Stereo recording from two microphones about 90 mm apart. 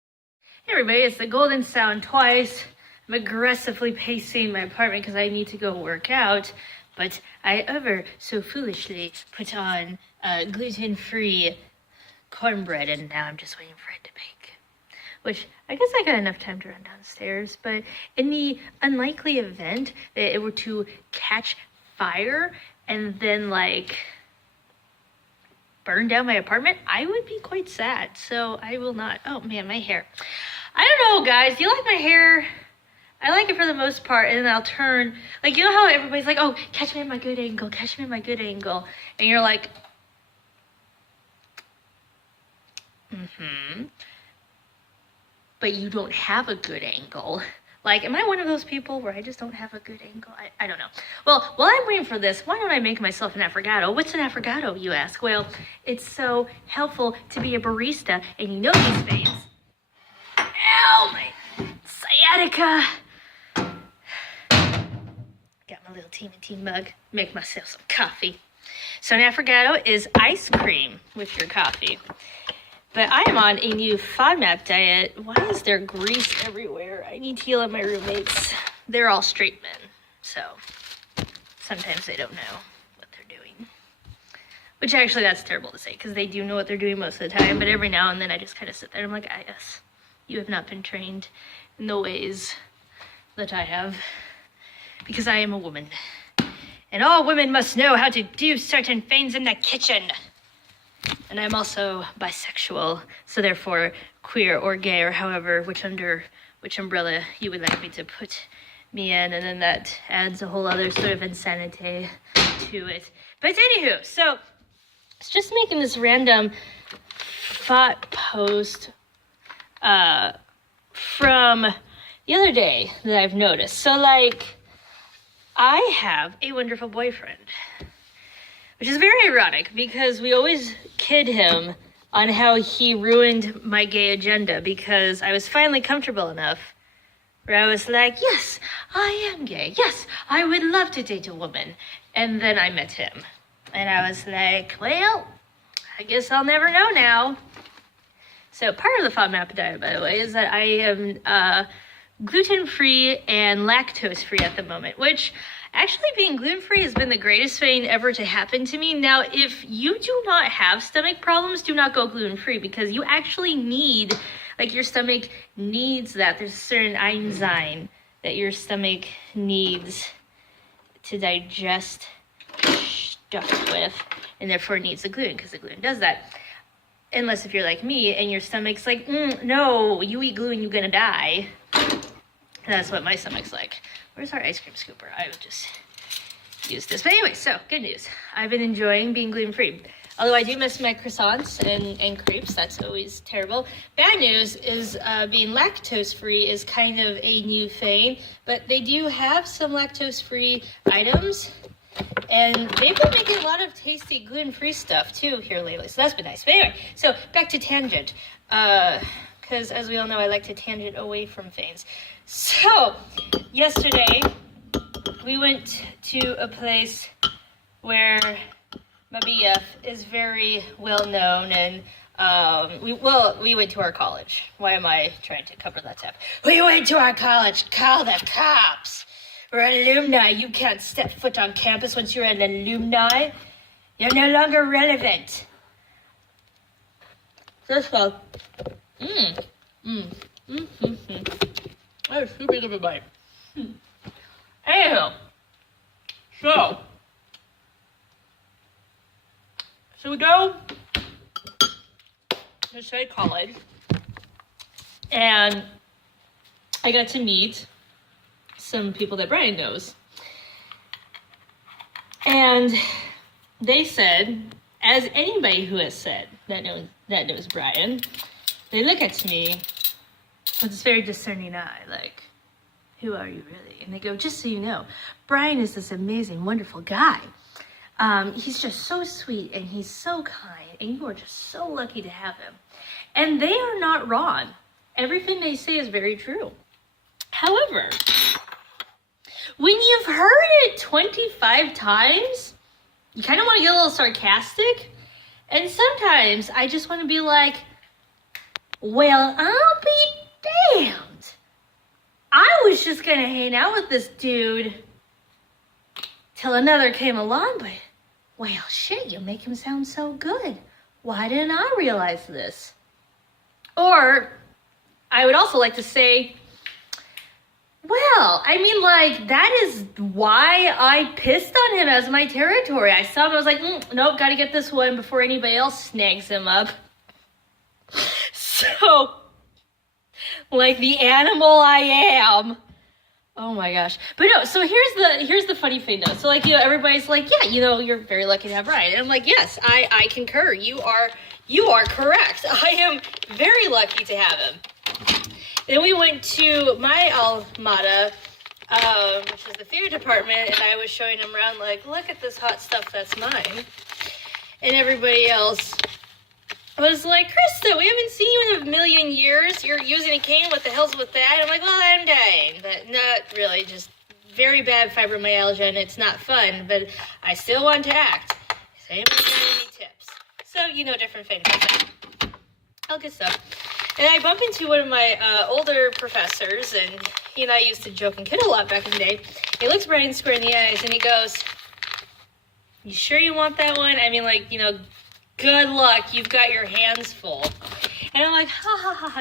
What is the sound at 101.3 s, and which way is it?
Speech, 5° left (ahead or behind).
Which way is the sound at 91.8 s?
5° right (ahead or behind).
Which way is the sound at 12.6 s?
35° right (ahead or behind).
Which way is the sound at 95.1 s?
20° right (ahead or behind).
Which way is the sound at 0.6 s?
25° right (ahead or behind).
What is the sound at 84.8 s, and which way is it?
A woman's voice, 25° right (ahead or behind).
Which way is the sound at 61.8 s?
20° right (ahead or behind).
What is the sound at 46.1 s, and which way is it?
Speech, 35° right (ahead or behind).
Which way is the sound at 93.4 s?
50° right (ahead or behind).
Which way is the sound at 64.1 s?
15° right (ahead or behind).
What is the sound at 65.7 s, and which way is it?
A woman's voice, 20° right (ahead or behind).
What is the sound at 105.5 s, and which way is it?
Speech, 20° right (ahead or behind).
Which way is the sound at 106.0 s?
5° right (ahead or behind).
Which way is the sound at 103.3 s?
20° right (ahead or behind).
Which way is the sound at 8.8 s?
15° right (ahead or behind).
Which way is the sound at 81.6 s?
20° right (ahead or behind).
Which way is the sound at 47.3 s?
20° right (ahead or behind).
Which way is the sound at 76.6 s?
20° right (ahead or behind).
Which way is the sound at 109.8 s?
35° right (ahead or behind).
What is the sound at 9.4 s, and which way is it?
A woman's voice, 30° right (ahead or behind).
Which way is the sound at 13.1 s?
15° right (ahead or behind).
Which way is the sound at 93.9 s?
35° right (ahead or behind).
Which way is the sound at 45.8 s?
45° right (ahead or behind).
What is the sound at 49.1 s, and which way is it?
A woman's voice, 35° right (ahead or behind).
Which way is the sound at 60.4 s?
30° right (ahead or behind).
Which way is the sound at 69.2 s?
15° right (ahead or behind).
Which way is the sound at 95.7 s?
5° right (ahead or behind).